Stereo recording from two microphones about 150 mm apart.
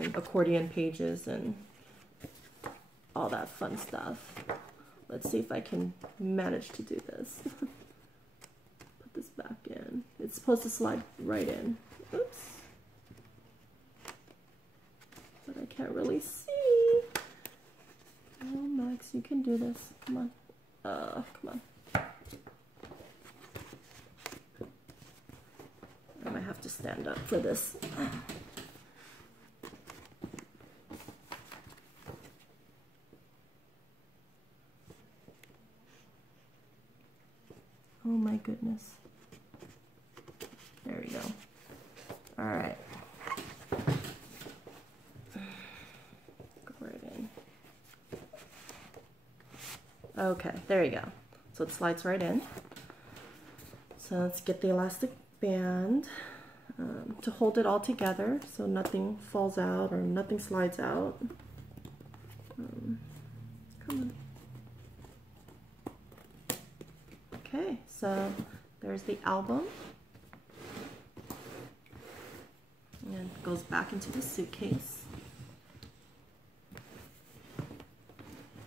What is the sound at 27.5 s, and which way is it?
Speech, 10° left (ahead or behind).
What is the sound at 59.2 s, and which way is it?
Speech, 15° left (ahead or behind).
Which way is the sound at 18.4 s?
10° left (ahead or behind).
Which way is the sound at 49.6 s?
10° left (ahead or behind).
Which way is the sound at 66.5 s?
10° left (ahead or behind).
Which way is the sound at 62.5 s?
10° left (ahead or behind).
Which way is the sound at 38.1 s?
15° left (ahead or behind).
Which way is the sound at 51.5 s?
5° left (ahead or behind).